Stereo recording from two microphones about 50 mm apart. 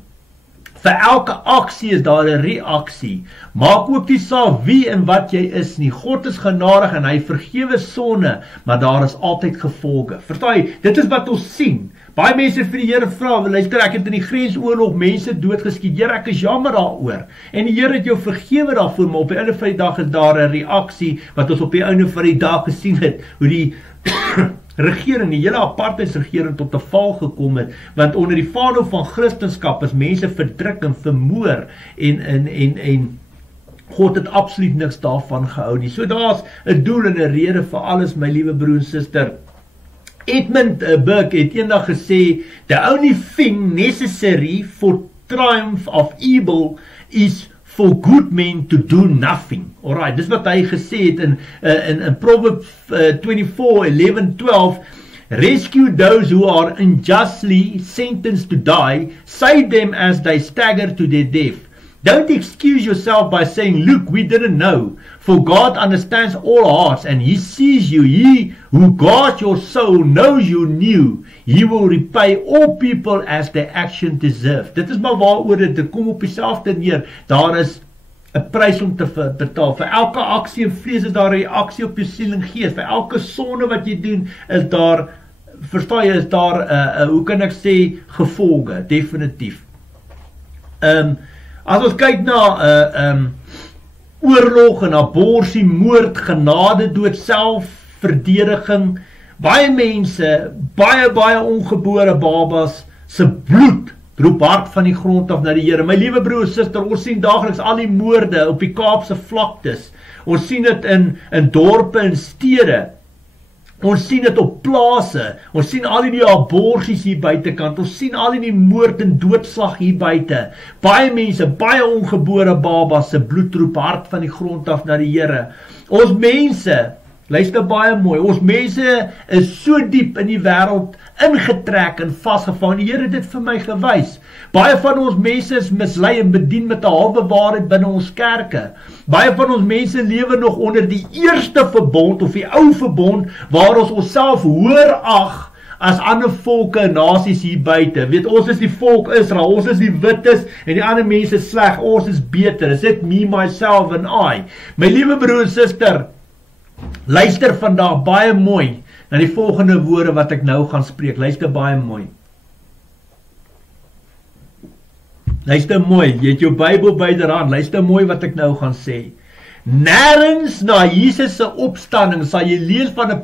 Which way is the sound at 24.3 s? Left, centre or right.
Centre.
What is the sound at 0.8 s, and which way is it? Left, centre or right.
Speech, centre.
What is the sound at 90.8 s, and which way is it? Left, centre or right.
A man's voice, centre.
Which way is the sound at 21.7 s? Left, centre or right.
Centre.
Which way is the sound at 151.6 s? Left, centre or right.
Centre.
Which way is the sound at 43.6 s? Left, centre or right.
Centre.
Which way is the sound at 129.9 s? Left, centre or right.
Centre.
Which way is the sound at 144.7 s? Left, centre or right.
Centre.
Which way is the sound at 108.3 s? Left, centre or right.
Centre.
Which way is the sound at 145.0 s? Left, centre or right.
Centre.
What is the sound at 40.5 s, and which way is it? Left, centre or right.
Speech, centre.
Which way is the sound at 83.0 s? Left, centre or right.
Centre.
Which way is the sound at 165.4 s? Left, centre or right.
Centre.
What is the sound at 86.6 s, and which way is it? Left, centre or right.
Speech, centre.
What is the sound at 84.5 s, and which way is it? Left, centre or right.
Speech, centre.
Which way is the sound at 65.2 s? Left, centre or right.
Centre.